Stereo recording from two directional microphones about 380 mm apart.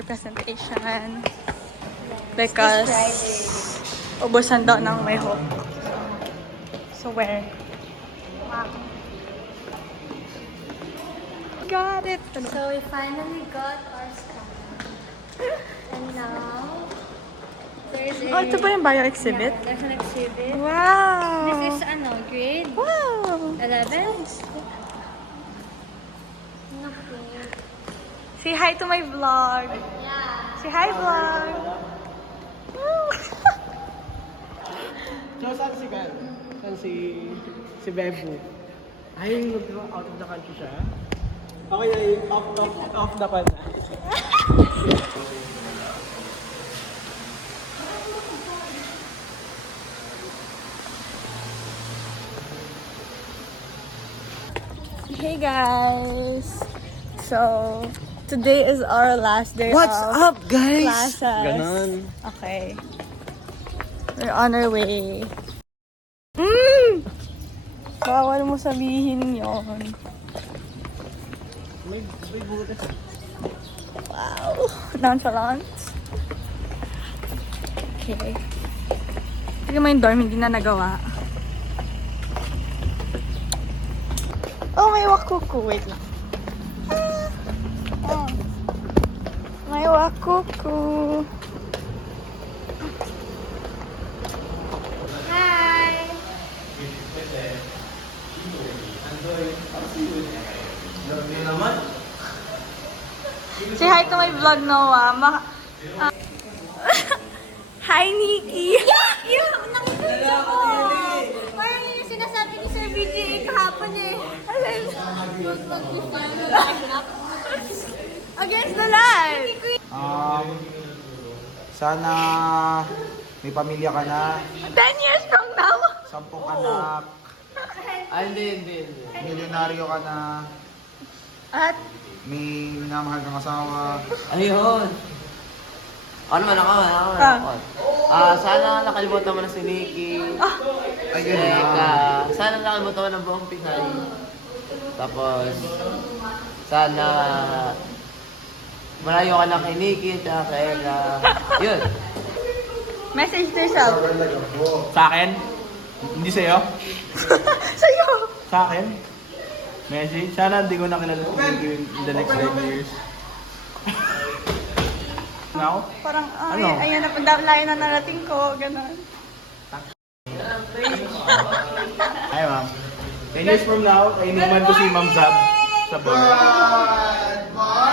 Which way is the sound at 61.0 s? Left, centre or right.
Centre.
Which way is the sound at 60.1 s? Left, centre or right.
Centre.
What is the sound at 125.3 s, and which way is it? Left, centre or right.
Snicker, centre.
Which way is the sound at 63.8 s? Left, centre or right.
Centre.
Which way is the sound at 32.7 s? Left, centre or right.
Centre.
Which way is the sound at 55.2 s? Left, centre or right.
Centre.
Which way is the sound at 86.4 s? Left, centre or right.
Centre.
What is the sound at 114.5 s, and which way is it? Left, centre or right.
Chatter, centre.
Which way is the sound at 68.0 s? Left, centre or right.
Centre.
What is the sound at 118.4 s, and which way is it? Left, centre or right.
A woman's voice, centre.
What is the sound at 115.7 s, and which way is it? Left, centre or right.
Speech, centre.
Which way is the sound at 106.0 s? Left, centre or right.
Centre.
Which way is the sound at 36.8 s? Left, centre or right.
Right.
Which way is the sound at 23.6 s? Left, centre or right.
Right.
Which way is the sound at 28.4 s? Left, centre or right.
Centre.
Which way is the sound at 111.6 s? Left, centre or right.
Centre.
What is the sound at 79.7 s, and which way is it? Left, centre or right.
Speech, centre.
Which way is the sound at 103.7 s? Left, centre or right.
Centre.